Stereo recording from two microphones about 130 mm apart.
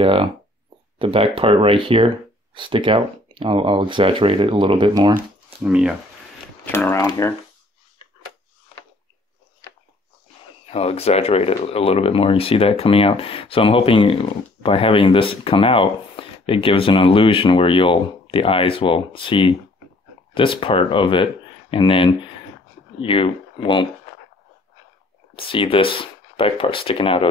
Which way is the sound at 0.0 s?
45° right (ahead or behind).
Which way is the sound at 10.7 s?
50° left (ahead or behind).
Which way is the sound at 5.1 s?
10° right (ahead or behind).